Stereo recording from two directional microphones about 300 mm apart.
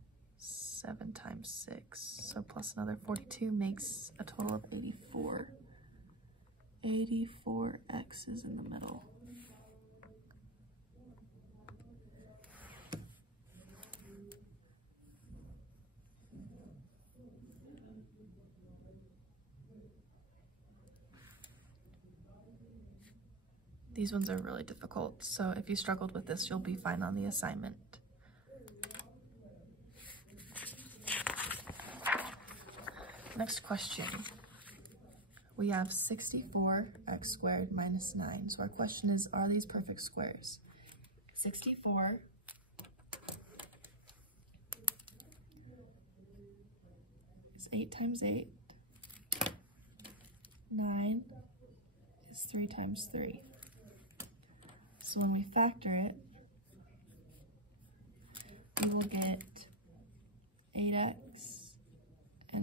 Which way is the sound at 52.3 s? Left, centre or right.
Centre.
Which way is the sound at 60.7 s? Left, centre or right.
Centre.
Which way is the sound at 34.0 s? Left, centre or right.
Centre.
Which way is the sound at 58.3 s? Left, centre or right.
Centre.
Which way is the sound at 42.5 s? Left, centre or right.
Centre.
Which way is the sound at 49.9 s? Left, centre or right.
Centre.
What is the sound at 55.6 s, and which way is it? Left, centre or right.
Speech, centre.